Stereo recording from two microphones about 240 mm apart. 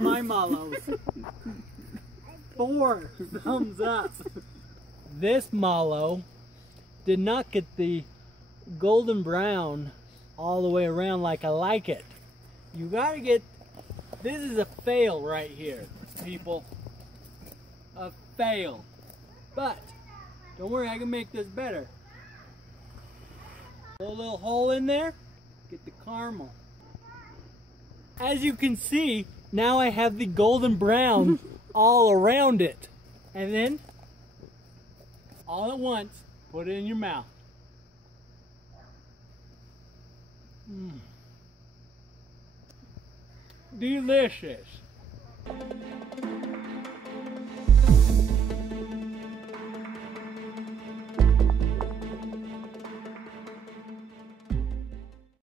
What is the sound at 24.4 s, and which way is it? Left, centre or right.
Speech, centre.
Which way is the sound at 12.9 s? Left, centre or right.
Centre.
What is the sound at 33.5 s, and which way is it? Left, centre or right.
Speech, centre.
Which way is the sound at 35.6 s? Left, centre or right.
Right.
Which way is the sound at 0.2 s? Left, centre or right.
Right.